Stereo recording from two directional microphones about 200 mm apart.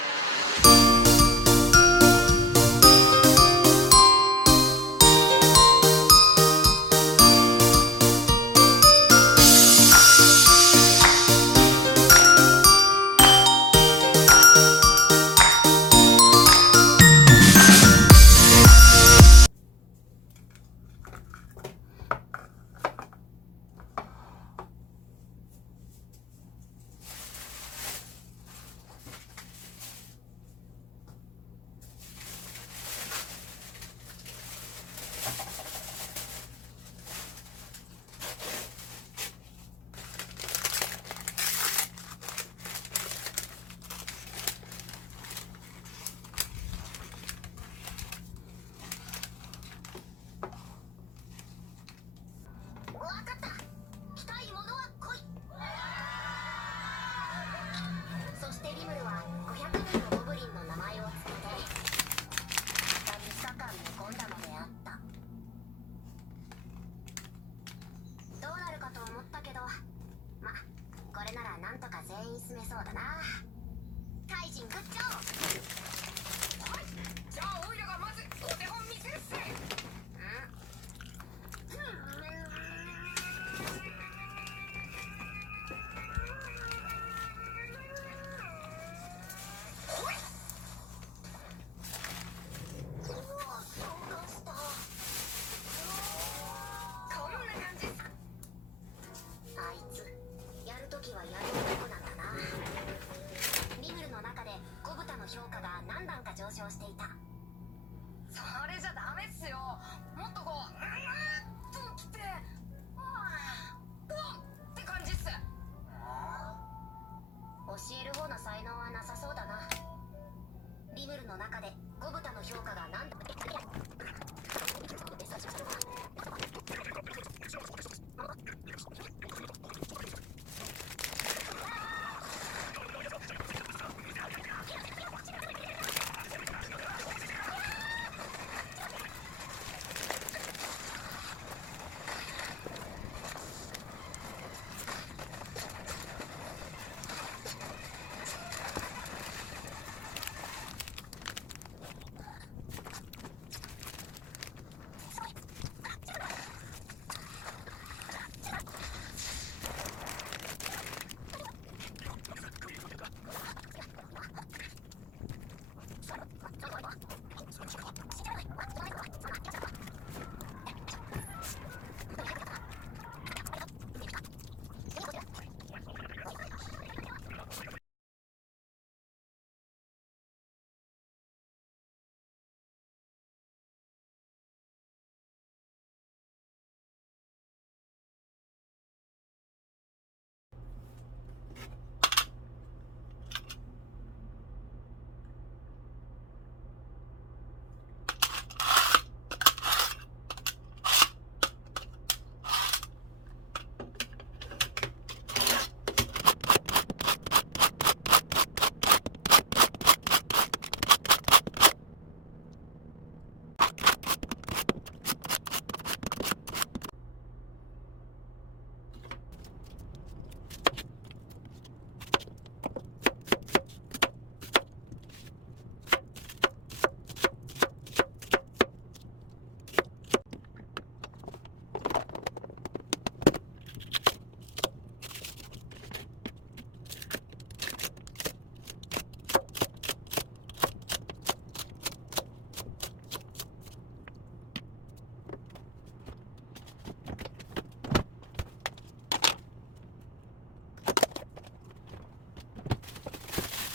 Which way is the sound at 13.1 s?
Centre (ahead or behind).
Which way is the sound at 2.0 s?
Centre (ahead or behind).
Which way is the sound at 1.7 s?
15° left (ahead or behind).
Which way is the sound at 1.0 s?
Centre (ahead or behind).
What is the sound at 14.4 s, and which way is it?
Music, centre (ahead or behind).